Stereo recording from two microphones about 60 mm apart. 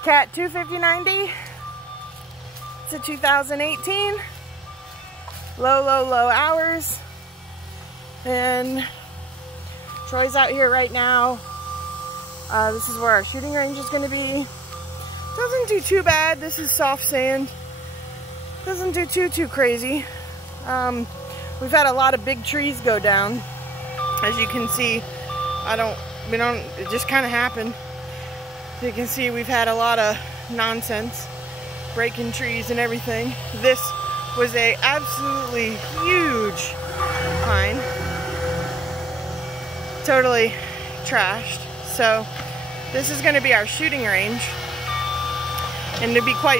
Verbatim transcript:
Cat two fifty ninety. It's a two thousand eighteen. Low, low, low hours. And Troy's out here right now. Uh, this is where our shooting range is going to be. Doesn't do too bad. This is soft sand. Doesn't do too, too crazy. Um, we've had a lot of big trees go down. As you can see, I don't, we don't, it just kind of happened. You can see we've had a lot of nonsense, breaking trees and everything. This was a absolutely huge pine. Totally trashed. So this is going to be our shooting range. And to be quite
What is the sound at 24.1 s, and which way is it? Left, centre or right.
Speech, left.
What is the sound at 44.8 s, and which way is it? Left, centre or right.
Vehicle, centre.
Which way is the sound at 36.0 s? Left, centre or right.
Centre.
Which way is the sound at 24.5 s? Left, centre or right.
Centre.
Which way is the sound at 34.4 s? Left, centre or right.
Centre.